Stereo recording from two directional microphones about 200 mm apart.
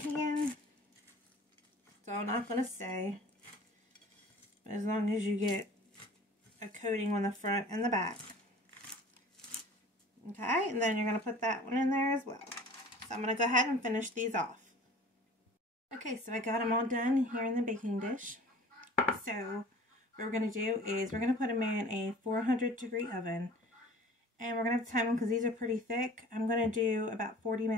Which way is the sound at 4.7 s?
35° right (ahead or behind).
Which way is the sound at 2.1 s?
35° right (ahead or behind).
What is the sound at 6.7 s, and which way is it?
Speech, 40° right (ahead or behind).